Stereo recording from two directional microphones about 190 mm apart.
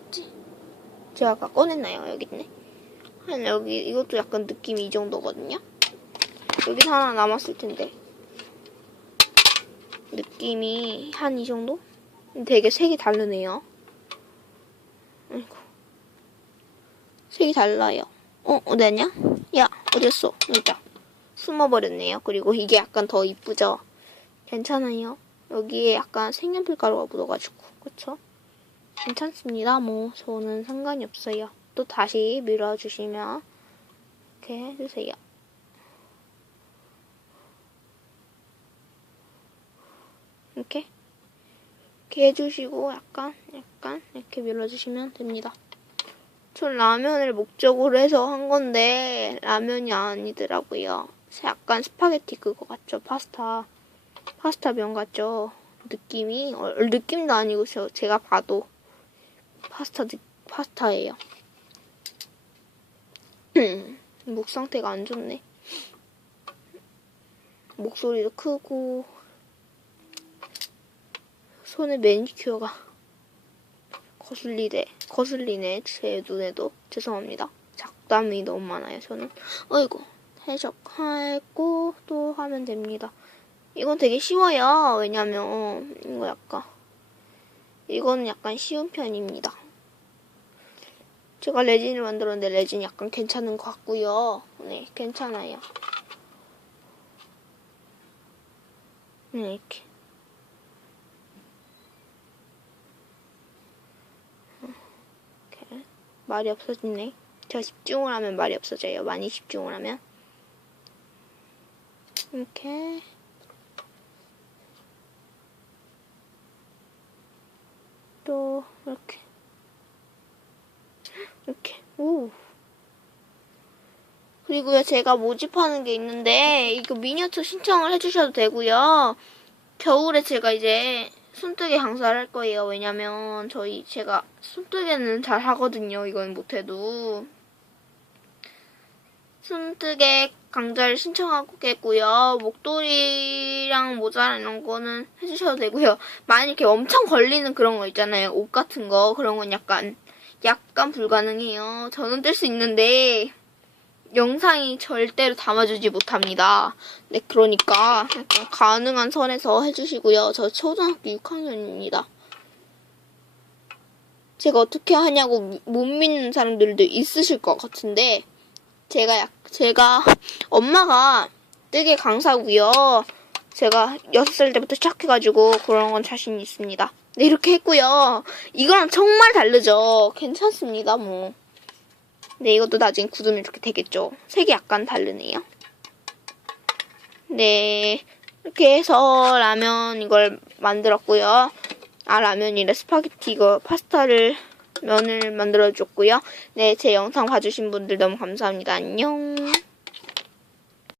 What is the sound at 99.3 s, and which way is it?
Speech, 5° left (ahead or behind).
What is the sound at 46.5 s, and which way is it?
A woman's voice, 15° left (ahead or behind).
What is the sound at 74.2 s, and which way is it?
Speech, 5° left (ahead or behind).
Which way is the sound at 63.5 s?
15° left (ahead or behind).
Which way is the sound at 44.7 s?
20° left (ahead or behind).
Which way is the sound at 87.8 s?
5° left (ahead or behind).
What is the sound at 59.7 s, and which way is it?
Speech, 5° left (ahead or behind).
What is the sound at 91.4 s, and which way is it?
Speech, 5° left (ahead or behind).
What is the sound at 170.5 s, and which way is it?
Speech, 15° left (ahead or behind).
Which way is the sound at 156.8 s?
25° left (ahead or behind).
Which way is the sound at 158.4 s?
5° left (ahead or behind).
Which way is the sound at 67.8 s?
10° left (ahead or behind).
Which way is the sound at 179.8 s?
25° left (ahead or behind).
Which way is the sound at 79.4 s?
15° left (ahead or behind).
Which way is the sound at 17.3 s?
25° left (ahead or behind).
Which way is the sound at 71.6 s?
10° left (ahead or behind).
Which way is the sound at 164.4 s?
20° left (ahead or behind).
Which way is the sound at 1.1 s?
15° right (ahead or behind).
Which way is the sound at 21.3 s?
10° left (ahead or behind).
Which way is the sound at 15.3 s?
5° left (ahead or behind).